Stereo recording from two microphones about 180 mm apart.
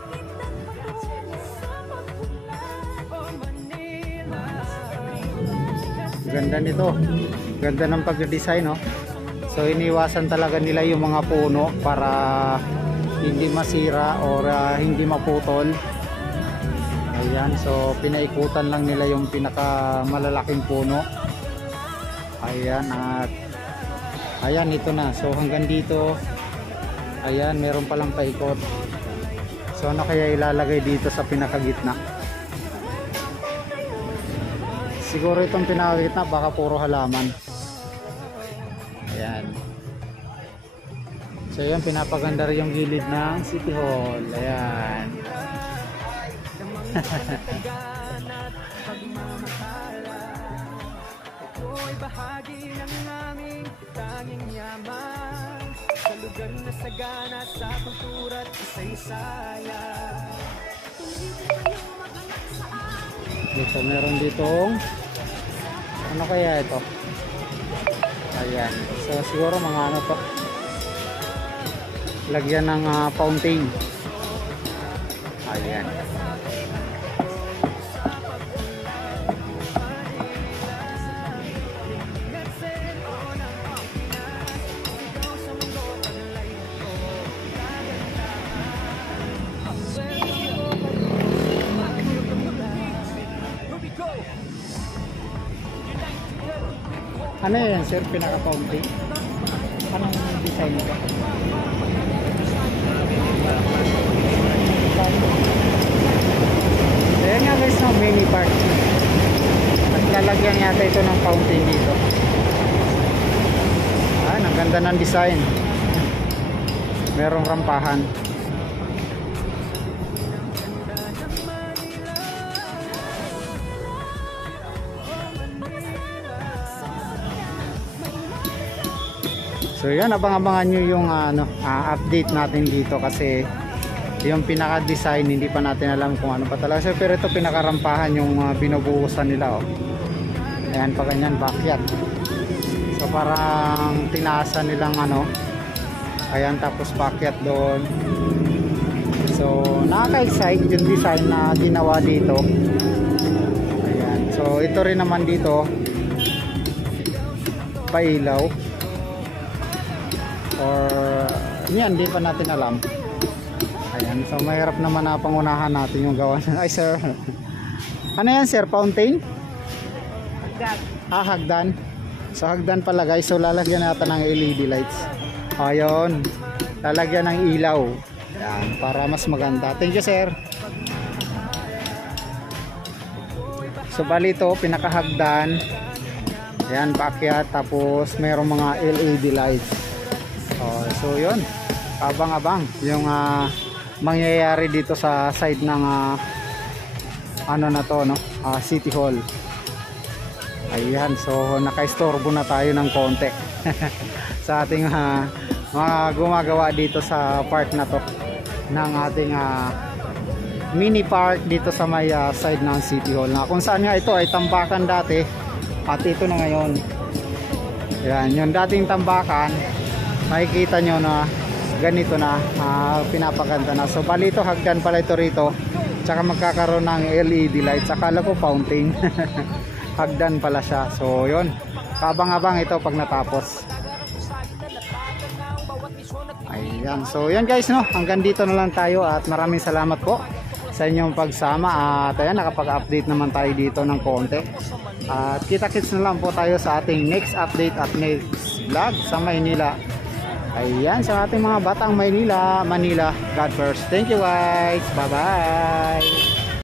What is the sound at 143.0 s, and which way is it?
Speech, 15° left (ahead or behind).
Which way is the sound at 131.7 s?
5° left (ahead or behind).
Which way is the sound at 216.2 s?
15° right (ahead or behind).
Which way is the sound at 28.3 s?
Centre (ahead or behind).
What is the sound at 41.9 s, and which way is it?
Speech, centre (ahead or behind).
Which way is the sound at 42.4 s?
20° left (ahead or behind).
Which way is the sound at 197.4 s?
15° left (ahead or behind).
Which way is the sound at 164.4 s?
20° left (ahead or behind).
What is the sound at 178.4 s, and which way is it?
Speech, 15° left (ahead or behind).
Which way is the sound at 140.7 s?
20° left (ahead or behind).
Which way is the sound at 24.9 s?
30° left (ahead or behind).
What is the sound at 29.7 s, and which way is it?
Speech, 15° left (ahead or behind).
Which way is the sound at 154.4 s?
Centre (ahead or behind).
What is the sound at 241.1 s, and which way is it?
Speech, centre (ahead or behind).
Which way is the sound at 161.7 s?
30° left (ahead or behind).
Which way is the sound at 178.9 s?
30° left (ahead or behind).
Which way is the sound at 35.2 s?
20° left (ahead or behind).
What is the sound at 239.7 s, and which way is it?
Speech, 5° left (ahead or behind).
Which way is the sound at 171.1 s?
30° left (ahead or behind).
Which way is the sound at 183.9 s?
Centre (ahead or behind).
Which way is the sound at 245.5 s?
10° left (ahead or behind).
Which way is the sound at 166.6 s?
40° left (ahead or behind).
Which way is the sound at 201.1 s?
Centre (ahead or behind).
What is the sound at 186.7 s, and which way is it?
Speech, 5° left (ahead or behind).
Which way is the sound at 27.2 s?
25° left (ahead or behind).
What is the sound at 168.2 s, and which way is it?
Speech, 25° left (ahead or behind).